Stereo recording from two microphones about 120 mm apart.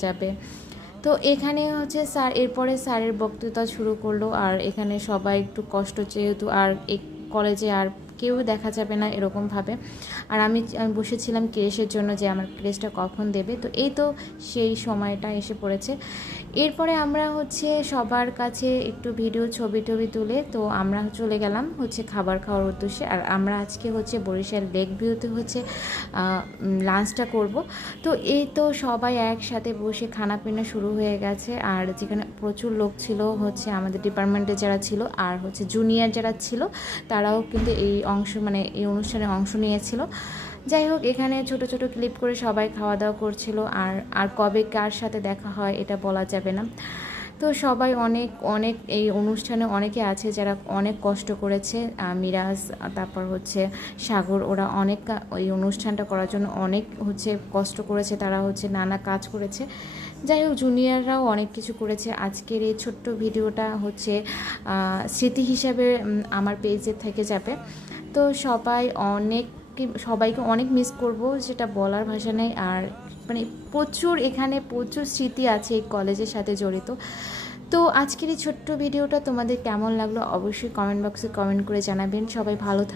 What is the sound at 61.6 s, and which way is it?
A woman's voice, 20° left (ahead or behind).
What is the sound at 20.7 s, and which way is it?
A woman's voice, 25° left (ahead or behind).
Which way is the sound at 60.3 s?
35° left (ahead or behind).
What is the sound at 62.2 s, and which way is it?
A woman's voice, 20° left (ahead or behind).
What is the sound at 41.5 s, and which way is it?
A woman's voice, 15° left (ahead or behind).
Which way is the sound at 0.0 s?
30° left (ahead or behind).